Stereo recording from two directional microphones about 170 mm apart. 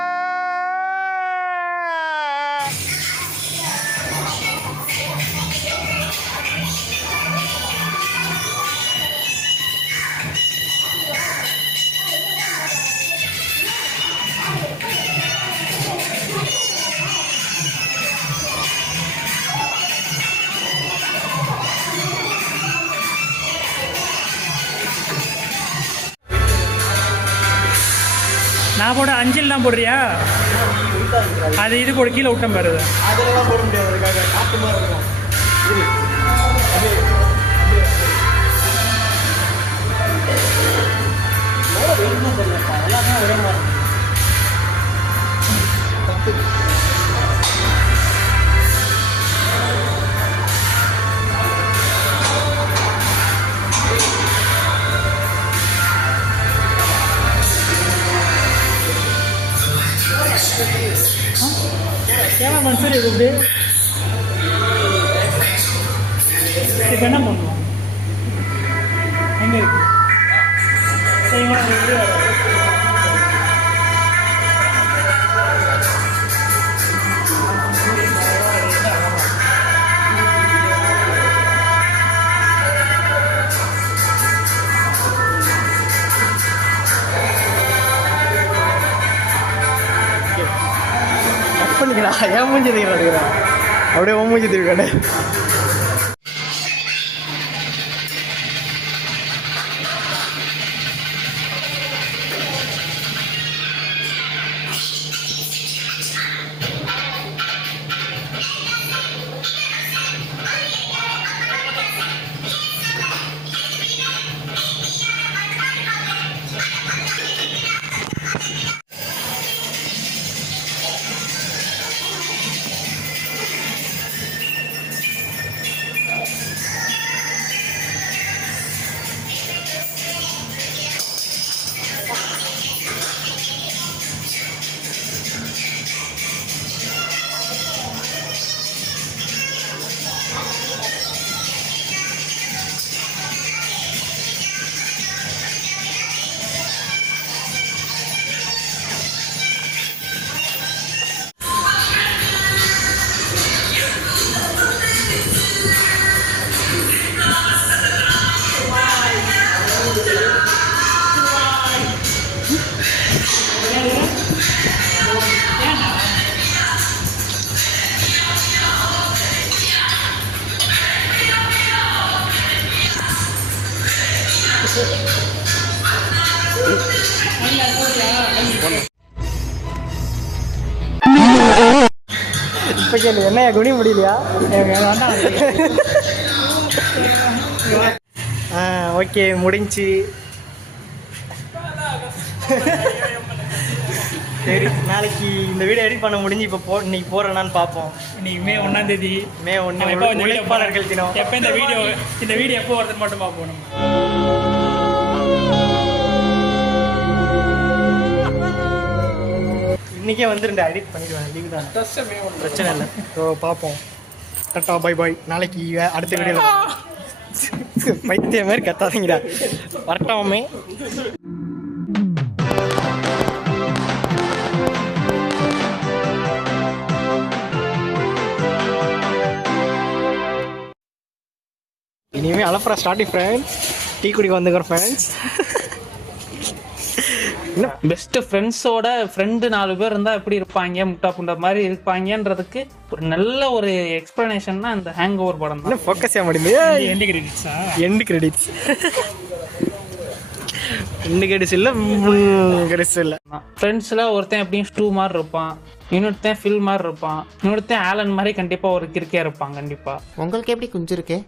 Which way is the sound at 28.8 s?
15° left (ahead or behind).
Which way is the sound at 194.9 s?
10° right (ahead or behind).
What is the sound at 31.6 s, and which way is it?
Speech, 10° left (ahead or behind).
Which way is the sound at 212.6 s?
Centre (ahead or behind).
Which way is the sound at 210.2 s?
5° right (ahead or behind).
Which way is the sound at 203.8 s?
Centre (ahead or behind).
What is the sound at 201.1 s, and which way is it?
A man's voice, 50° left (ahead or behind).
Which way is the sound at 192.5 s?
20° right (ahead or behind).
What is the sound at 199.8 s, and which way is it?
A man's voice, 50° left (ahead or behind).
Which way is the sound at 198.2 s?
90° left.